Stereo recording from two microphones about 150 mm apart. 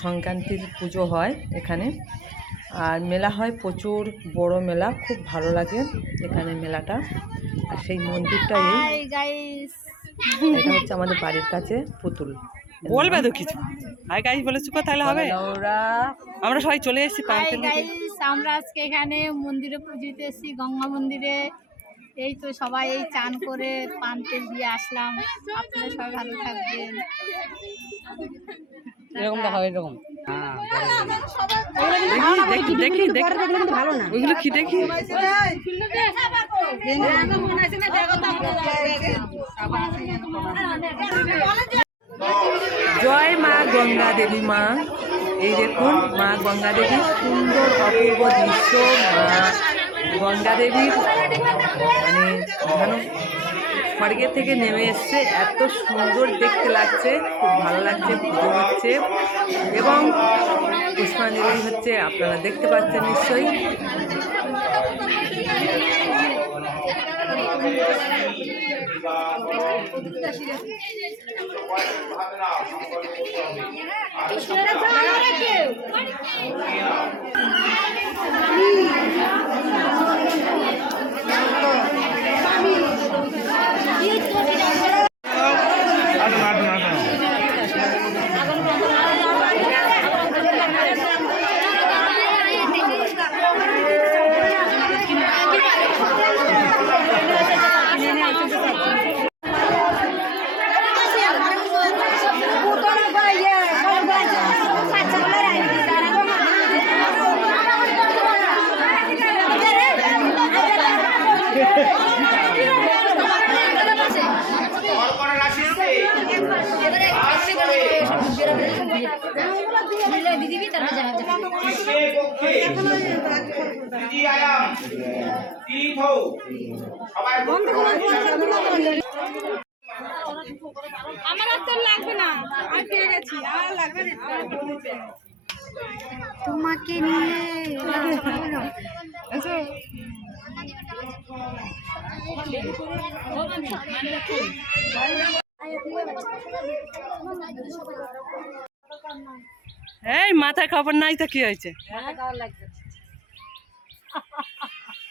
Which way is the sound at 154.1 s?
10° right (ahead or behind).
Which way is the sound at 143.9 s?
45° left (ahead or behind).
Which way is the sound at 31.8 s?
15° right (ahead or behind).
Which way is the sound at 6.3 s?
5° right (ahead or behind).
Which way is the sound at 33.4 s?
50° right (ahead or behind).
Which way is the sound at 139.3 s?
10° right (ahead or behind).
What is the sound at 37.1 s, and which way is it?
Speech, 65° right (ahead or behind).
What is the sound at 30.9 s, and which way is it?
Speech, 40° left (ahead or behind).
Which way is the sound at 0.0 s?
5° right (ahead or behind).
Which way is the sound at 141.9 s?
30° left (ahead or behind).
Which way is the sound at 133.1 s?
40° right (ahead or behind).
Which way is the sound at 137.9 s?
5° right (ahead or behind).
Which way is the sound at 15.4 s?
15° right (ahead or behind).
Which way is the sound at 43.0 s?
15° right (ahead or behind).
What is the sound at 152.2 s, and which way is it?
Speech, 30° right (ahead or behind).